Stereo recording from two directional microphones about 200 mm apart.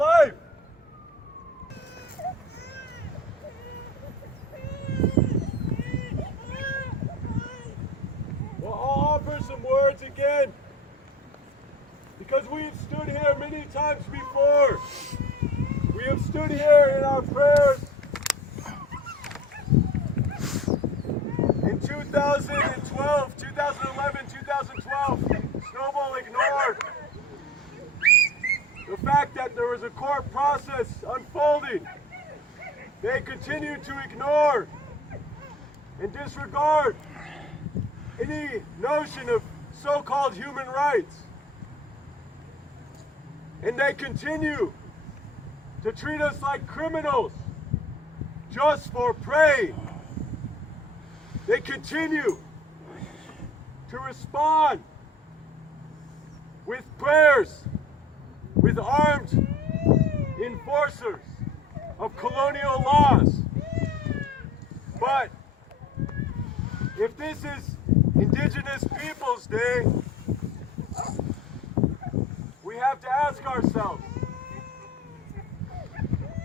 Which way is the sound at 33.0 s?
5° left (ahead or behind).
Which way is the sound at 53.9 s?
Centre (ahead or behind).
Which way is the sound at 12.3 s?
35° left (ahead or behind).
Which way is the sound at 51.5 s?
5° left (ahead or behind).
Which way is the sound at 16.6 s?
20° left (ahead or behind).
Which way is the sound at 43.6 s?
5° left (ahead or behind).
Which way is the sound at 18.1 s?
Centre (ahead or behind).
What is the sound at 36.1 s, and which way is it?
Speech, 5° left (ahead or behind).